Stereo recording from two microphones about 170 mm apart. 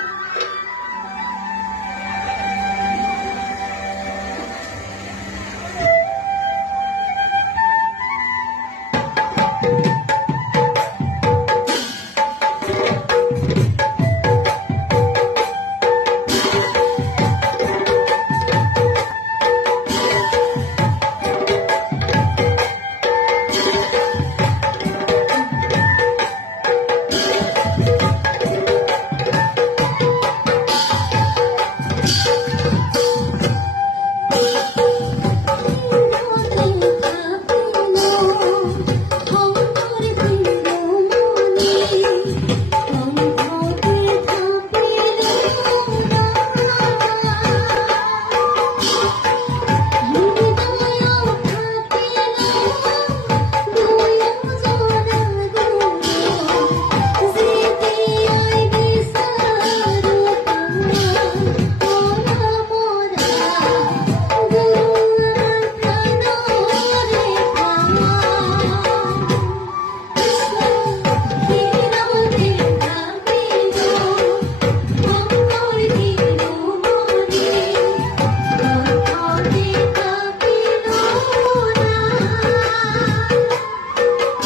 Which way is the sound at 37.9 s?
20° left (ahead or behind).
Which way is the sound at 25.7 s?
15° left (ahead or behind).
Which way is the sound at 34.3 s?
10° left (ahead or behind).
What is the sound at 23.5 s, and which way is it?
Music, 15° left (ahead or behind).